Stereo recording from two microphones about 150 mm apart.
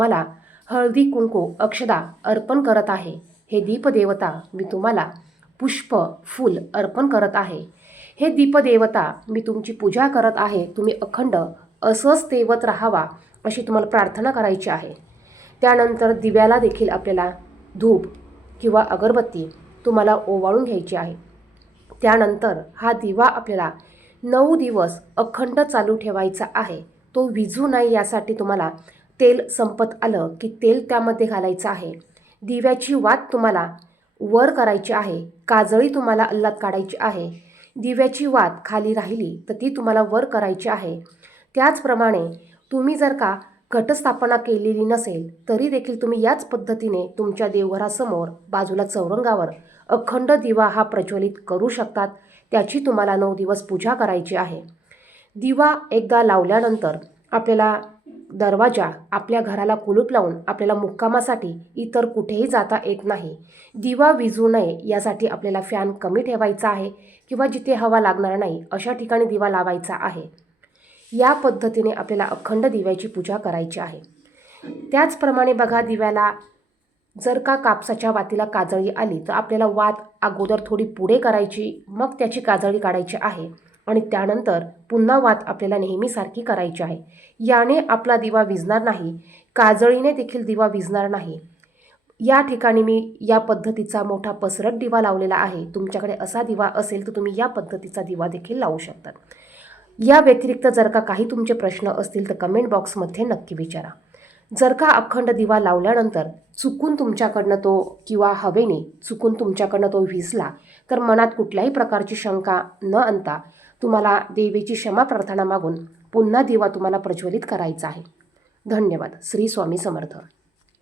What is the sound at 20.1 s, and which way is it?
A woman's voice, 10° right (ahead or behind).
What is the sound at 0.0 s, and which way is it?
Speech, 15° right (ahead or behind).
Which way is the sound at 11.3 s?
15° right (ahead or behind).